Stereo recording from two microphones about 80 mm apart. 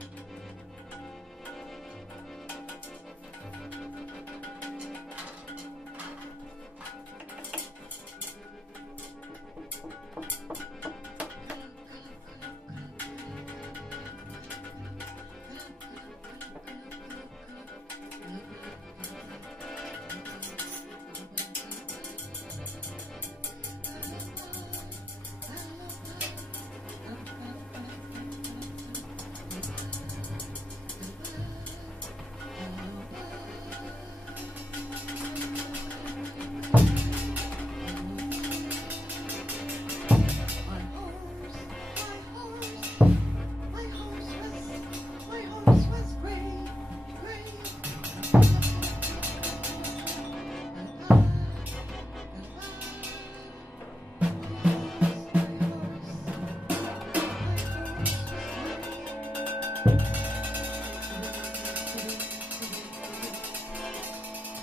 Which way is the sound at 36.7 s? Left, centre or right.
Right.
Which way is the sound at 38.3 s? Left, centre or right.
Right.